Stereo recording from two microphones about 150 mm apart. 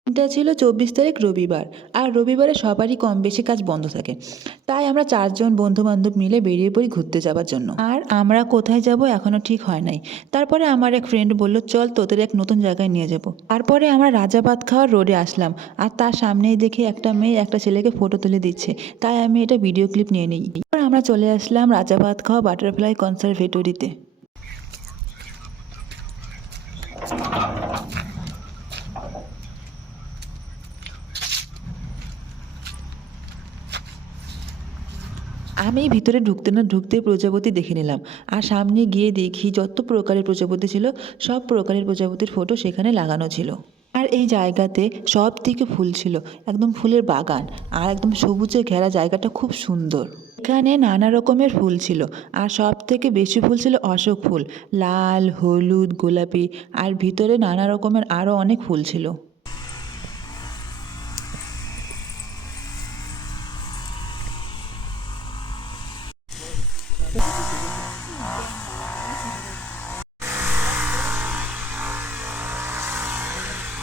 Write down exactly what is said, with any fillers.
দিনটা ছিল চব্বিশ তারিখ রবিবার, আর রবিবারে সবারই কম বেশি কাজ বন্ধ থাকে। তাই আমরা চারজন বন্ধু বান্ধব মিলে বেরিয়ে পড়ি ঘুরতে যাওয়ার জন্য। আর আমরা কোথায় যাব এখনও ঠিক হয় নাই। তারপরে আমার এক ফ্রেন্ড বলল, চল তোদের এক নতুন জায়গায় নিয়ে যাব। তারপরে আমরা রাজাবাদ খাওয়ার রোডে আসলাম, আর তার সামনেই দেখে একটা মেয়ে একটা ছেলেকে ফটো তুলে দিচ্ছে। তাই আমি এটা ভিডিও ক্লিপ নিয়ে নিই। এবার আমরা চলে আসলাম রাজাবাদ খাওয়া বাটারফ্লাই কনসারভেটরিতে। আমি ভিতরে ঢুকতে না ঢুকতে প্রজাপতি দেখে নিলাম, আর সামনে গিয়ে দেখি যত প্রকারের প্রজাপতি ছিল সব প্রকারের প্রজাপতির ফটো সেখানে লাগানো ছিল। আর এই জায়গাতে সব থেকে ফুল ছিল, একদম ফুলের বাগান, আর একদম সবুজে ঘেরা জায়গাটা খুব সুন্দর। এখানে নানা রকমের ফুল ছিল, আর সব থেকে বেশি ফুল ছিল অশোক ফুল, লাল, হলুদ, গোলাপি, আর ভিতরে নানা রকমের আরও অনেক ফুল ছিল।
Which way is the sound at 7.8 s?
55° right (ahead or behind).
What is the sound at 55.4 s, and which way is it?
Speech, 55° right (ahead or behind).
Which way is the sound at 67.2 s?
5° left (ahead or behind).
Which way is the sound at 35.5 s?
55° right (ahead or behind).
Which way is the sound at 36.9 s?
45° right (ahead or behind).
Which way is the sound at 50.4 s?
55° right (ahead or behind).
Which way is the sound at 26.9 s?
5° right (ahead or behind).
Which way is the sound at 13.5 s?
70° right (ahead or behind).